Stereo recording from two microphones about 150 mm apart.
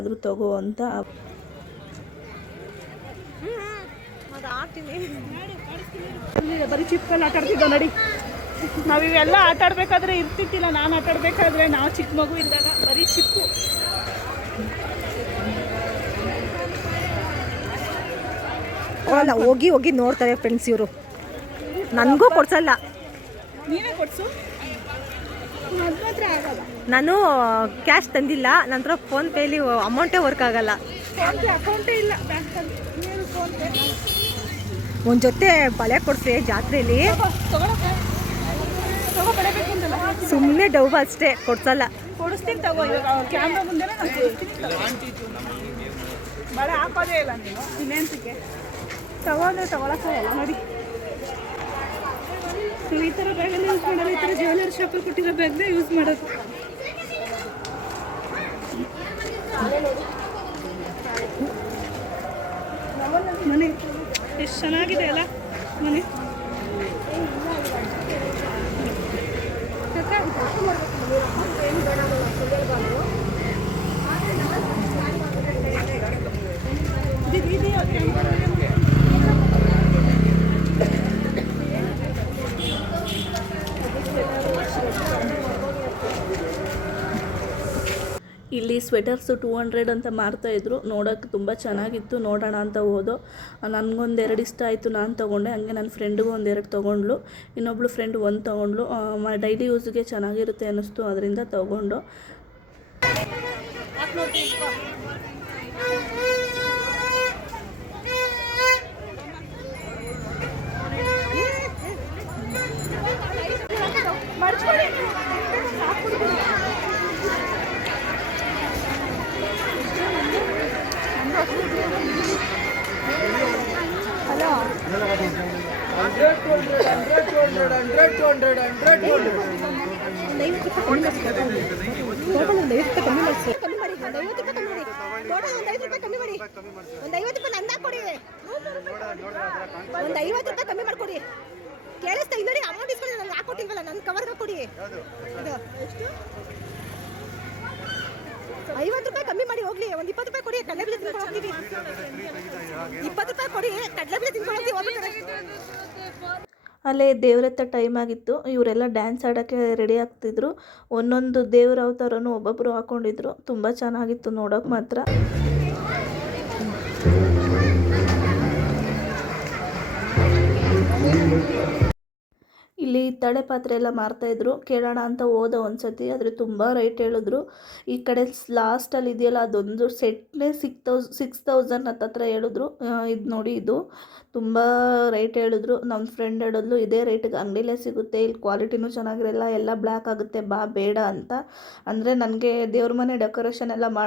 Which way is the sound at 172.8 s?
30° left (ahead or behind).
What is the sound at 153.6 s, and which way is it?
Speech, 45° right (ahead or behind).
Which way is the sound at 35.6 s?
5° right (ahead or behind).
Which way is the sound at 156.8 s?
30° left (ahead or behind).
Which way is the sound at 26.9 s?
10° right (ahead or behind).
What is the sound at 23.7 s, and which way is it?
Speech, 45° right (ahead or behind).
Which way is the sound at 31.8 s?
75° right (ahead or behind).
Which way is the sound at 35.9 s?
15° right (ahead or behind).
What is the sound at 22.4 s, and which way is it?
Speech, 10° right (ahead or behind).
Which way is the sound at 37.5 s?
35° right (ahead or behind).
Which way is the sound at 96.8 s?
45° left (ahead or behind).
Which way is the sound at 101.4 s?
45° left (ahead or behind).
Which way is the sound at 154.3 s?
20° right (ahead or behind).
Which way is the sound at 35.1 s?
20° right (ahead or behind).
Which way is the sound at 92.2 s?
45° left (ahead or behind).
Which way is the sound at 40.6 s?
15° right (ahead or behind).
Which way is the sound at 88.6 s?
30° left (ahead or behind).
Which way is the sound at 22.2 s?
15° left (ahead or behind).